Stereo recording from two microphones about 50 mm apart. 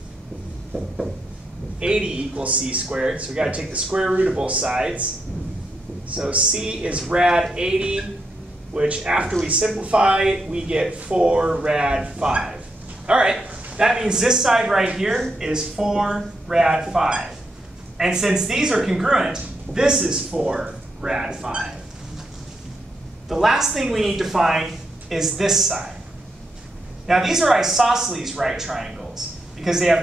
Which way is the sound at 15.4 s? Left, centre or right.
Centre.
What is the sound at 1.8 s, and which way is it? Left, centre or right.
Speech, centre.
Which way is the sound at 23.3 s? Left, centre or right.
Centre.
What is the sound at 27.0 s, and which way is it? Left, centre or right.
Speech, centre.